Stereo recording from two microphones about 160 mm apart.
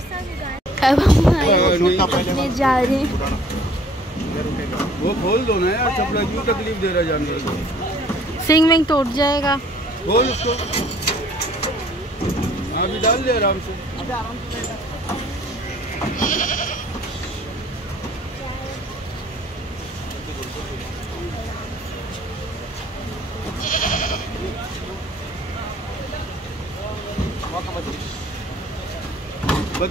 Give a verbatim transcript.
अब हम जा रहे हैं। वो खोल दो ना यार, चपला क्यों तकलीफ दे रहा जानवर को। सिंग विंग टूट जाएगा। खोल उसको, अभी डाल दे आराम से।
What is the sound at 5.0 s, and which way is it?
Speech, 70° left (ahead or behind).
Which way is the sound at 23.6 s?
60° left (ahead or behind).